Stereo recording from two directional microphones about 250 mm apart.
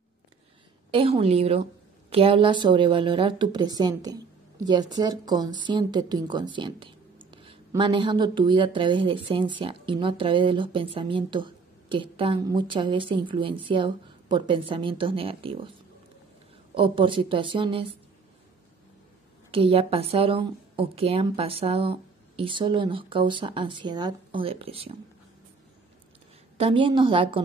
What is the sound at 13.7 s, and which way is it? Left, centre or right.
Speech, centre.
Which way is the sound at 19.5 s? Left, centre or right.
Right.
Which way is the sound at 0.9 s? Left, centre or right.
Right.